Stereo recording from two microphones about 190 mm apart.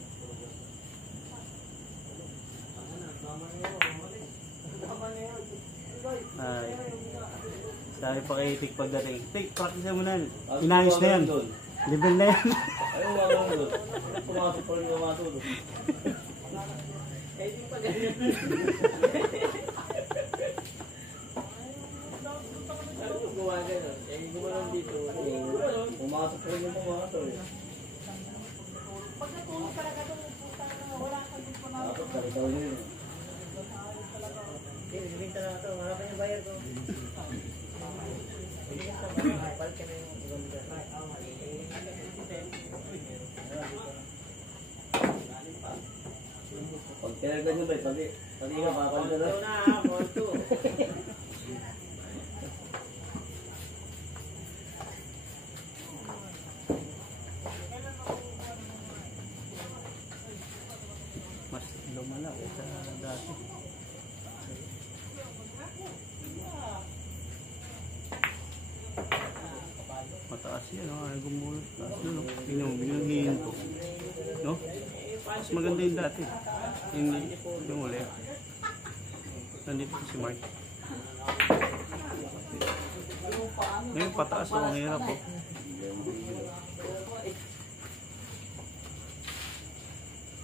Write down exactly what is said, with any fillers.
Ay. Sabi pa kay Tik pagdating. Tik, practice mo na. Inayos na yan. Level na yan. Ayun, wala mo doon. Pumasok pa rin pumasok doon. Kaya Tik pa ganyan. Ano kung gawa gano'n? Kaya gumanon dito. Pumasok pa rin yung pumasok. Pag natulog ka na ka doon, wala kang dito na. Tapos kalitaw nyo yun. Hindi, bibinta na ito. Marap na yung bayar ko. Bibinta na ito. Palit ka na yung ibang bigas. Pag tinagdan nyo ba, pati ka papalit na lang. Ito na, more two. Mas lumala sa dati. Mataas yan, no? Ay gumulat. Taas yun, no? Tingnan mo, binanghihin ko. No? Mas maganda yung dati. Yung, yung ulit. Nandito si Mark. Ngayon, pataas o. Ang hirap po.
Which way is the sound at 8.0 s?
15° left (ahead or behind).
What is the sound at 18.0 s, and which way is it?
Speech, 10° right (ahead or behind).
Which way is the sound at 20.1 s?
5° right (ahead or behind).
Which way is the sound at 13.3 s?
5° left (ahead or behind).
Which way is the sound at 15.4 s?
Centre (ahead or behind).